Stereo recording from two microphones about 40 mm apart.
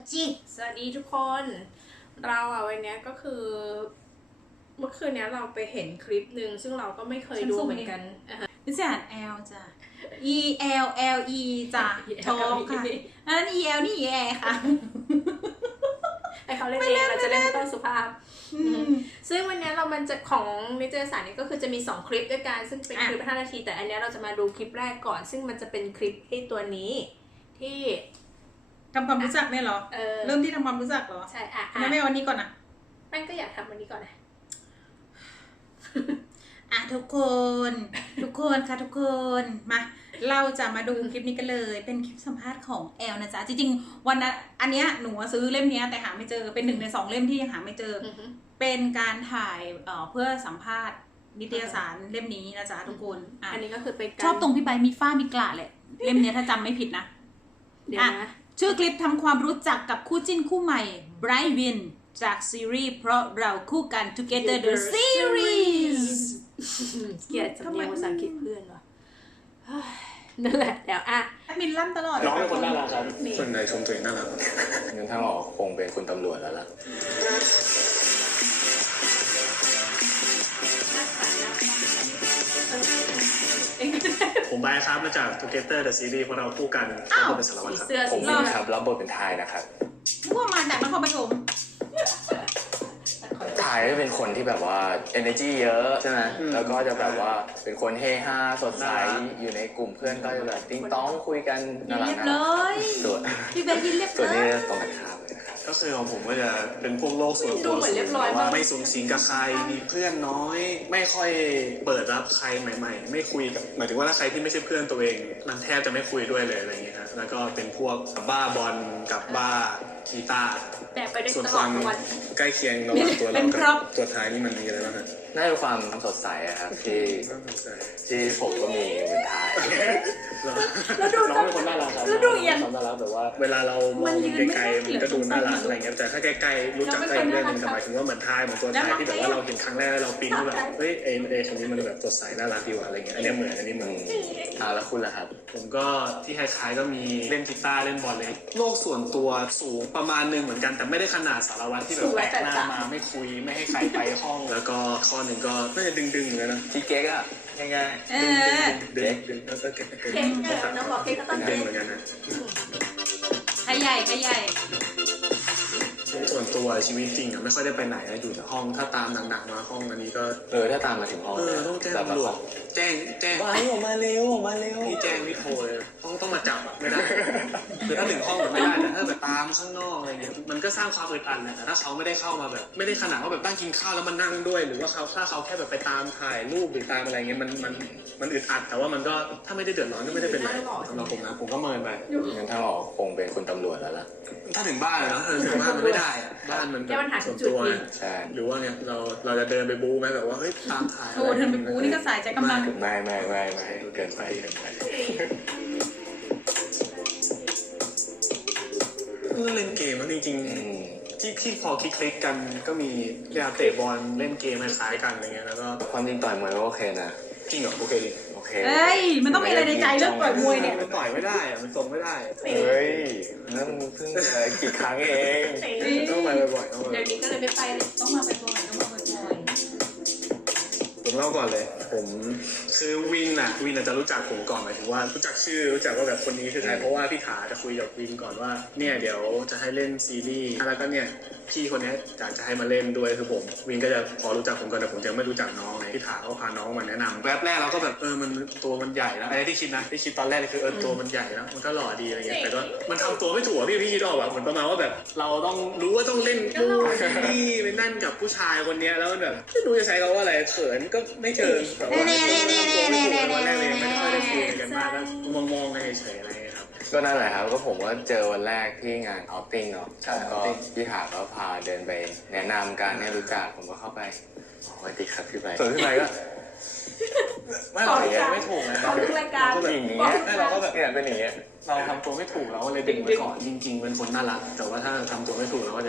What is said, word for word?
จิสวัสดีทุกคนเราอะวันนี้ก็คือเมื่อคืนนี้เราไปเห็นคลิปหนึ่งซึ่งเราก็ไม่เคยดูเหมือนกันนี่จะอ่าน L จ้ะ E L L E จ้ะโทรค่ะอันนั้น E L นี่ E A ค่ะให้เขาเล่นเองเราจะเล่นต้นสุภาพซึ่งวันนี้เรามันจะของนิตยสารนี้ก็คือจะมีสองคลิปด้วยกันซึ่งเป็นคลิปห้านาทีแต่อันนี้เราจะมาดูคลิปแรกก่อนซึ่งมันจะเป็นคลิปที่ตัวนี้ที่ทำความรู้จักเนี่ยเหรอเออเริ่มที่ทำความรู้จักเหรอใช่อ่ะไม่ไม่วันนี้ก่อนนะแม่ก็อยากทำวันนี้ก่อนนะอ่ะทุกคนทุกคนค่ะทุกคนมาเราจะมาดูคลิปนี้กันเลยเป็นคลิปสัมภาษณ์ของแอลนะจ๊ะจริงๆวันนั้นอันเนี้ยหนูซื้อเล่มนี้แต่หาไม่เจอเป็นหนึ่งในสองเล่มที่ยังหาไม่เจอเป็นการถ่ายเอ่อเพื่อสัมภาษณ์นิตยสารเล่มนี้นะจ๊ะทุกคนอันนี้ก็คือเป็นชอบตรงพี่ใบมีฝ้ามีกระเลยเล่มนี้ถ้าจำไม่ผิดนะเดี๋ยวนะชื่อคลิปทำความรู้จักกับคู่จิ้นคู่ใหม่ไบรท์วินจากซีรีส์เพราะเราคู่กัน Together the Series เกลียดสำเนียงภาษาอังกฤษเพื่อนวะนั่นแหละเดี๋ยวอ่ะมินล่ำตลอดน้องเป็นคนน่ารักครับคนไหนชมตัวเองน่ารักงั้นถ้าเราคงเป็นคุณตำรวจแล้วล่ะผมไบร์ทครับมาจาก Together the Series เพราะเราคู่กันรับบทเป็นสารวัตรครับผมมินครับรับบทเป็นทายนะครับพวกมาจากนครปฐมทายก็เป็นคนที่แบบว่า energy เยอะใช่ไหมแล้วก็จะแบบว่าเป็นคนเฮฮาสดใสอยู่ในกลุ่มเพื่อนก็จะแบบติ้งต้องคุยกันน่ารักเลยส่วนพี่เบนยินเรียบร้อยส่วนนี้ตรงกันข้ามเลยนะครับก็คือของผมก็จะเป็นพวกโลกส่วนตัวว่าไม่สูงสิงกับใครมีเพื่อนน้อยไม่ค่อยเปิดรับใครใหม่ๆไม่คุยกับหมายถึงว่าถ้าใครที่ไม่ใช่เพื่อนตัวเองมันแทบจะไม่คุยด้วยเลยอะไรอย่างเงี้ยครับแล้วก็เป็นพวกบ้าบอลกับบ้ากีตาร์ส่วนความใกล้เคียงระหว่างตัวเรากับตัวท้ายนี่มันมีอะไรบ้างฮะน่าจะความสดใสครับที่ที่ผมก็มีเหมือนท้ายน้องเป็นคนน่ารักครับน้องน่ารักแบบว่าเวลาเรามองไกลๆมันก็ดูน่ารักอะไรเงี้ยแต่ถ้าใกล้ๆรู้จักใกล้เรื่องนึงหมายถึงว่าเหมือนท้ายเหมือนตัวท้ายที่แบบว่าเราเห็นครั้งแรกแล้วเราปิ๊งแบบเฮ้ยเอเอคนนี้มันแบบสดใสน่ารักดีว่ะอะไรเงี้ยอันนี้เหมือนอันนี้เหมือนอ่าแล้วคุณล่ะครับผมก็ที่คล้ายๆก็มีเล่นกีตาร์เล่นบอลเลยโลกส่วนตัวสูงประมาณนึงเหมือนกันแต่ไม่ได้ขนาดสารวัตรที่แบบแปลกหน้ามาไม่คุยไม่ให้ใครไปห้องแล้วก็ข้อหนึ่งก็น่าจะดึงๆเลยนะที่เก๊กอะง่ายๆดึงๆดึงๆดึงแล้วก็เก๊กเก๊กน้องบอกเก๊กก็ต้องดึงเหมือนกันนะขยายขยายส่วนตัวชีวิตจริงอะไม่ค่อยได้ไปไหนนะอยู่แต่ห้องถ้าตามหนักๆมาห้องอันนี้ก็เออถ้าตามมาถึงห้องเออต้องแจ้งตำรวจแจ้งแจ้งว่าออกมาเร็วออกมาเร็วนี่แจ้งไม่โทรเลยต้องต้องมาจับอะไม่ได้คือถ้าถึงห้องไม่ได้แต่ถ้าแบบตามข้างนอกอะไรเงี้ยมันก็สร้างความอึดอัดนะแต่ถ้าเขาไม่ได้เข้ามาแบบไม่ได้ขนาดว่าแบบตั้งกินข้าวแล้วมานั่งด้วยหรือว่าเขาถ้าเขาแค่แบบไปตามถ่ายรูปหรือตามอะไรเงี้ยมันมันมันอึดอัดแต่ว่ามันก็ถ้าไม่ได้เดือดร้อนก็ไม่ได้เป็นไรสำหรับผมนะผมก็เมินไปงั้นถ้าออกคงเป็นคุณตำรวจแล้วล่ะถ้าถึงบ้านเนาะถึงบ้านมันไม่ได้บ้านมันส่วนตัวใช่หรือว่าเนี่ยเราเราจะเดินไปบู๊ไหมแบบว่าเฮ้ยตามถ่ายโอ้เดินไปบู๊นี่ก็สายใจกำลังไม่ไม่ไม่ไม่เกินไปเกินไปเล่นเกมแล้วจริงๆที่ที่พอคลิกๆกันก็มีเวลาเตะบอลเล่นเกมคล้ายกันอะไรเงี้ยแล้วก็ความจริงต่อยมวยก็โอเคนะจริงเหรอโอเคโอเคเอ้ยมันต้องมีอะไรในใจเรื่องต่อยมวยเนี่ยมันต่อยไม่ได้อะมันทรงไม่ได้เฮ้ยนั่นเพิ่งกี่ครั้งเองต้องมาบ่อยๆต้องมาเดี๋ยวนี้ก็เลยไม่ไปเลยต้องมาบ่อยๆต้องมาบ่อยๆผมเล่าก่อนเลยผมคือวินอ่ะวินอาจจะรู้จักผมก่อนหมายถึงว่ารู้จักชื่อรู้จักว่าแบบคนนี้คือใครเพราะว่าพี่ขาจะคุยกับวินก่อนว่าเนี่ยเดี๋ยวจะให้เล่นซีรีส์แล้วก็เนี่ยพี่คนนี้อยากจะให้มาเล่นด้วยคือผมวินก็จะพอรู้จักผมก่อนแต่ผมยังไม่รู้จักน้องเลยพี่ขาเขาพาน้องมาแนะนำแวบแรกเราก็แบบเออมันตัวมันใหญ่แล้วอะไรที่คิดนะที่คิดตอนแรกเลยคือเออตัวมันใหญ่แล้วมันก็หล่อดีอะไรเงี้ยแต่ก็มันทำตัวไม่ถูกพี่พี่คิดออกแบบเหมือนประมาณว่าแบบเราต้องรู้ว่าต้องเล่นคู่นี่ไปนั่นกับผู้ชายคนนี้แล้วแบบไม่รู้จะใช้เขาว่าอะไรเขินก็ไม่เจอแบบว่าตัวไม่ถูกวันแรกเลยไม่ค่อยได้คุยกันมากแล้วมองๆกันเฉยๆอะไรก็นั่นแหละครับก็ผมว่าเจอวันแรกที่งานออฟติ้งเนาะก็พี่ขาก็พาเดินไปแนะนำการให้รู้จักผมก็เข้าไปสวัสดีครับพี่ใบส่วนพี่ใบก็ไม่เราเรียนไม่ถูกนะเราเป็นรายการก็แบบอย่างเงี้ยเราก็แบบเนี่ยเป็นอย่างเงี้ยเราทำตัวไม่ถูกเราก็เลยดึงไว้ก่อนจริงๆเป็นคนน่ารักแต่ว่าถ้าทำตัวไม่ถูกเราก็จะ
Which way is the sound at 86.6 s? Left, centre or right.
Left.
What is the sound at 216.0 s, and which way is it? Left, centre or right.
Speech, left.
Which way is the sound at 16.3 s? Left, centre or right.
Centre.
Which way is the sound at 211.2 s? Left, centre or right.
Left.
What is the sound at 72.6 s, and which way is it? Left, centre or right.
A man's voice, left.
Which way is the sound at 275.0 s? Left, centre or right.
Left.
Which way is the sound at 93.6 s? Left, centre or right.
Left.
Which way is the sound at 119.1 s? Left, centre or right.
Left.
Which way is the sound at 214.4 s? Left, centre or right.
Left.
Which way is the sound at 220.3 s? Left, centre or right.
Left.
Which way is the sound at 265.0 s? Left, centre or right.
Left.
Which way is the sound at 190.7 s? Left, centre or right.
Left.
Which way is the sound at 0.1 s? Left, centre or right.
Centre.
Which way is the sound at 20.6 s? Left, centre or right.
Centre.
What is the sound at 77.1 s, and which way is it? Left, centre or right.
Music, left.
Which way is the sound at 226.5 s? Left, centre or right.
Left.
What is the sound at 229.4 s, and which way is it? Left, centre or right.
Speech, left.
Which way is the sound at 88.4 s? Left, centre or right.
Left.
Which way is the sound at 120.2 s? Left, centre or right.
Left.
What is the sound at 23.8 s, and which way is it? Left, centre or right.
A woman's voice, centre.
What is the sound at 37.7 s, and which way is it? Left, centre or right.
A woman's voice, centre.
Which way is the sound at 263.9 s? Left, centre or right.
Left.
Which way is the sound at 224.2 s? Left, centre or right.
Left.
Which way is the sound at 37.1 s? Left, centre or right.
Centre.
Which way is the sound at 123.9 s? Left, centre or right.
Left.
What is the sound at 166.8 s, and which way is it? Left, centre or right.
Speech, left.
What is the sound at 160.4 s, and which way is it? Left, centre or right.
Speech, left.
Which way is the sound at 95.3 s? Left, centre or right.
Left.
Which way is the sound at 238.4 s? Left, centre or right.
Left.